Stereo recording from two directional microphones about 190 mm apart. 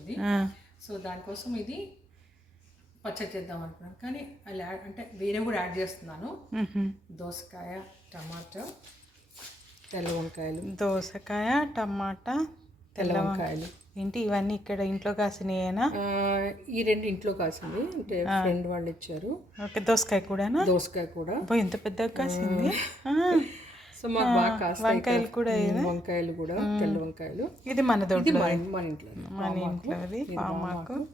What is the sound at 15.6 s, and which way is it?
Speech, 5° left (ahead or behind).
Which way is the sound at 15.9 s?
40° right (ahead or behind).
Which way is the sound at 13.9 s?
5° left (ahead or behind).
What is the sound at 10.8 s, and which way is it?
Speech, centre (ahead or behind).